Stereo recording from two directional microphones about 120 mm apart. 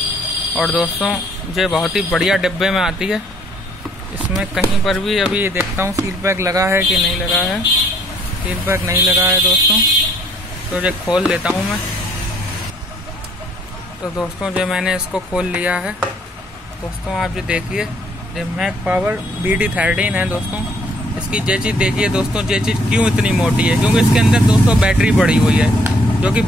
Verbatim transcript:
और दोस्तों ये बहुत ही बढ़िया डिब्बे में आती है। इसमें कहीं पर भी अभी देखता हूँ सील पैक लगा है कि नहीं लगा है। सील पैक नहीं लगा है दोस्तों, तो ये खोल लेता हूँ मैं। तो दोस्तों जो मैंने इसको खोल लिया है दोस्तों, आप जो देखिए ये Mac power B D thirteen है दोस्तों। इसकी ये चीज़ देखिए दोस्तों, ये चीज़ क्यों इतनी मोटी है, क्योंकि इसके अंदर दोस्तों बैटरी पड़ी हुई है जो कि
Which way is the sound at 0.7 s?
Centre (ahead or behind).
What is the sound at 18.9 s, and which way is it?
Speech, 15° right (ahead or behind).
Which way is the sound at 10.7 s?
10° right (ahead or behind).